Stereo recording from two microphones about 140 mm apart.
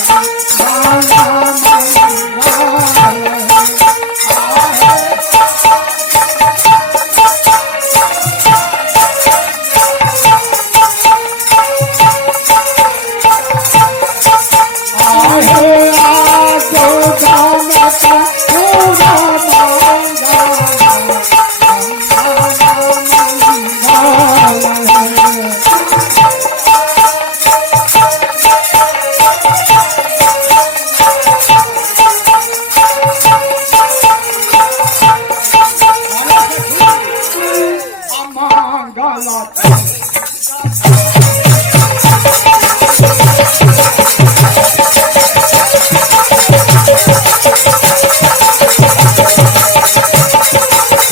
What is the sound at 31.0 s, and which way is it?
Music, 50° left (ahead or behind).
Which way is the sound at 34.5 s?
50° left (ahead or behind).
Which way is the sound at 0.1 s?
45° left (ahead or behind).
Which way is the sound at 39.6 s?
50° left (ahead or behind).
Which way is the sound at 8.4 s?
50° left (ahead or behind).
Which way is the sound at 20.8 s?
50° left (ahead or behind).